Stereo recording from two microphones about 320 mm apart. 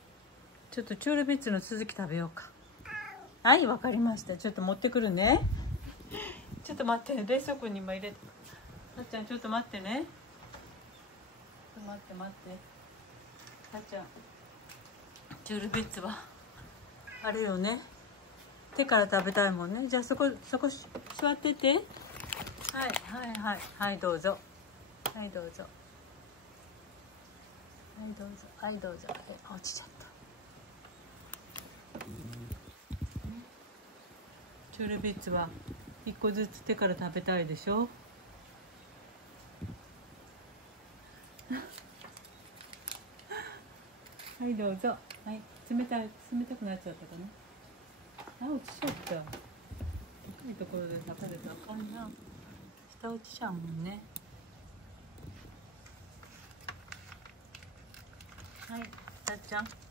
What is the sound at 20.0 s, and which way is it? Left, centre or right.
Speech, centre.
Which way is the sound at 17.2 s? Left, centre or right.
Centre.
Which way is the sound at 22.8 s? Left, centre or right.
Centre.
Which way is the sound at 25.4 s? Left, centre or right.
Centre.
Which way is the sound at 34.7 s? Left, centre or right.
Right.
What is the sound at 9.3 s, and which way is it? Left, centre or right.
Speech, centre.